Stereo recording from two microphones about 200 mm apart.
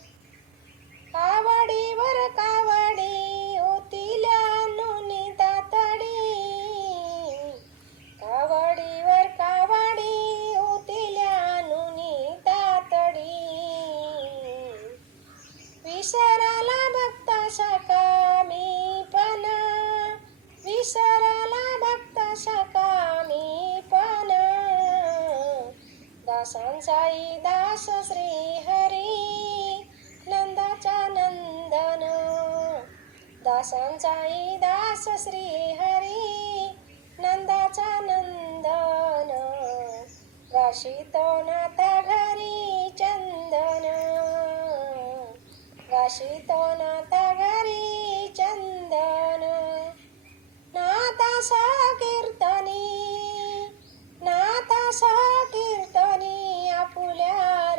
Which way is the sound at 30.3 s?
30° right (ahead or behind).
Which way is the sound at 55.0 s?
30° right (ahead or behind).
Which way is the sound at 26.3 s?
30° right (ahead or behind).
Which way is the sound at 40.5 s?
30° right (ahead or behind).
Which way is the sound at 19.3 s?
30° right (ahead or behind).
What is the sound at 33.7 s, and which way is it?
A woman's voice, 35° right (ahead or behind).